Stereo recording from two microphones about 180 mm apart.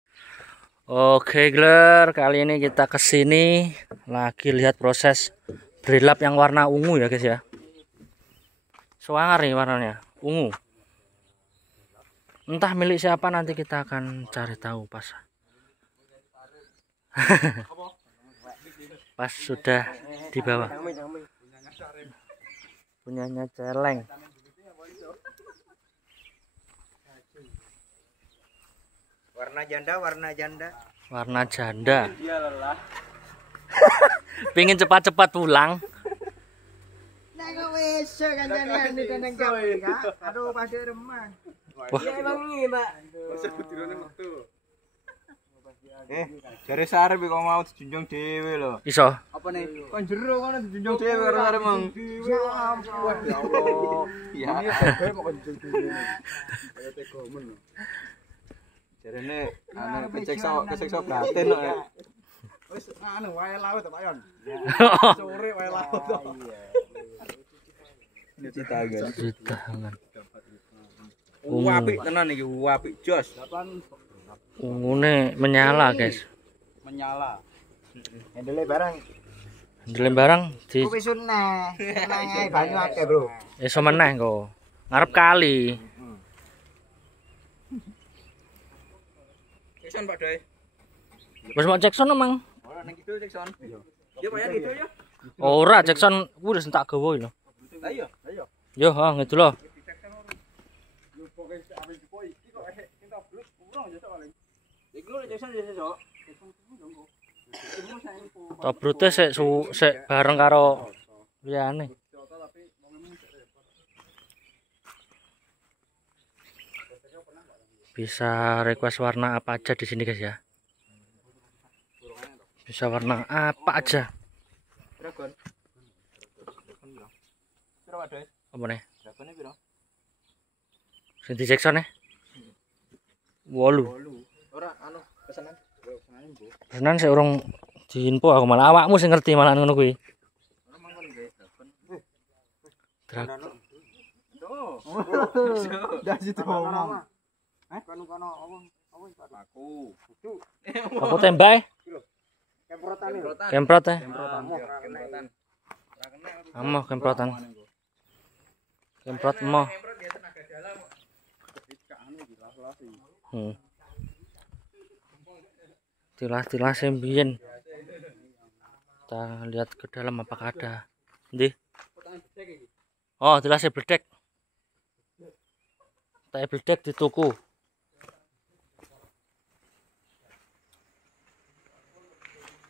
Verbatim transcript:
Oke Gler, kali ini kita kesini lagi lihat proses brilap yang warna ungu ya guys ya. Suangar nih warnanya ungu. Entah milik siapa, nanti kita akan cari tahu pas pas sudah di bawah. Punyanya celeng. Warna janda, warna janda. Warna janda. Dia lelah. Pingin cepat-cepat pulang. Aduh, pasti remang. Wah, emang ini, Mbak. Eh, jare sare kok mau dijunjung dhewe lho. Iso. Apa nih? Kon jero kono dijunjung dhewe karo sare mong. Ya ampun, ya Allah. Ya, kok dijunjung dhewe. Kaya tegomen lho. Jarene anu kecekso kecekso batin kok ya. Wis anu wae laut Pak Yon. Sore wae laut to. Iya. Citangan. Citangan. Apik tenan iki, apik jos. Ungune menyala, guys. Menyala. Handle barang. Handle barang di wis suneh. Tenang ae banyu akeh, Bro. Iso meneh kok. Ngarep kali. Cekson Pak Doy. Wis mau cekson emang. Ora nang kitu cekson. Ya Pak ya gitu ya. Ora cekson ku wis tak gawa lho. Lah iya, lah iya. Yo, ha ngedu lho. Tobrute sik sik bareng karo liyane. Bisa request warna apa aja di sini guys ya. Bisa warna apa aja. Dragon. Piro wae? Apa nih? Dragone piro? Sing di Jackson e? wolu. Ora anu pesanan. Pesanan Bu. Pesanan sik urung diinfo aku, malah awakmu sing ngerti malah ngono kuwi. Ora mangkon nggih, Dragon. Tuh. Dah situ ngomong. Eh, kono-kono apa? Apa aku. Aku tembak. Kemprotan iki. Kemprot e. Kemprotan. Kemprotan. Ora kena. Amoh kemprotan. Kemprot moh. Kemprot ya tenaga dalam kok. Anu dilas-las iki. Hmm. Tilas-tilas sembian. Kita lihat ke dalam apakah ada. Ndi? Oh, tilasnya bledek. Tak bledek di tuku.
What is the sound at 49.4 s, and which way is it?
Speech, 40° left (ahead or behind).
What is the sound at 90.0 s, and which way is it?
Speech, 65° left (ahead or behind).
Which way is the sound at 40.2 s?
20° left (ahead or behind).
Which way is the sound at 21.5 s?
65° left (ahead or behind).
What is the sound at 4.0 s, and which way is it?
A man's voice, 5° left (ahead or behind).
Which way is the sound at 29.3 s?
35° left (ahead or behind).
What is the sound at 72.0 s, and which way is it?
A man's voice, 75° left (ahead or behind).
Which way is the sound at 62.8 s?
35° left (ahead or behind).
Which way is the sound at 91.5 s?
30° left (ahead or behind).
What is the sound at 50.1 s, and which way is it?
Speech, 15° left (ahead or behind).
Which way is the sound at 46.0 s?
50° left (ahead or behind).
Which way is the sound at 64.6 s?
5° left (ahead or behind).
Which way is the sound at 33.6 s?
20° left (ahead or behind).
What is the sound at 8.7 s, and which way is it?
Speech, 10° left (ahead or behind).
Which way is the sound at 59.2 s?
15° left (ahead or behind).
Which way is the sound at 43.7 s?
80° left.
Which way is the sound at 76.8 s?
45° left (ahead or behind).